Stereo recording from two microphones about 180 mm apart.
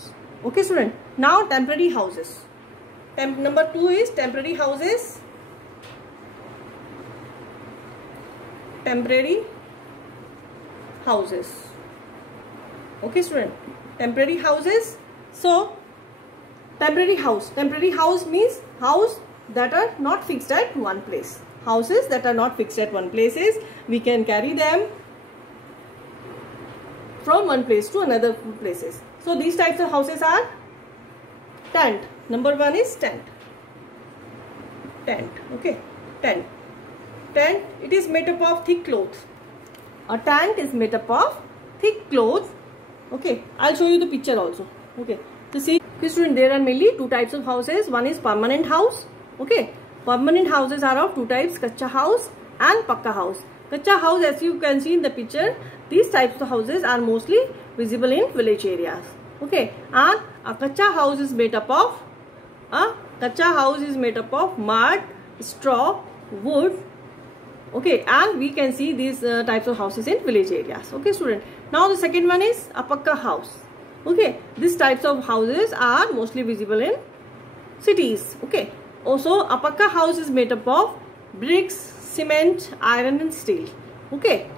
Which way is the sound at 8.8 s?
65° left (ahead or behind).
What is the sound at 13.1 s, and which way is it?
A woman's voice, 60° left (ahead or behind).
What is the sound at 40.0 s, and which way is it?
A woman's voice, 20° left (ahead or behind).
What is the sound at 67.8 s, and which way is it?
A woman's voice, 5° left (ahead or behind).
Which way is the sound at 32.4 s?
50° left (ahead or behind).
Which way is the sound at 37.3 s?
65° left (ahead or behind).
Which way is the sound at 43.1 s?
25° left (ahead or behind).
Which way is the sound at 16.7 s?
15° left (ahead or behind).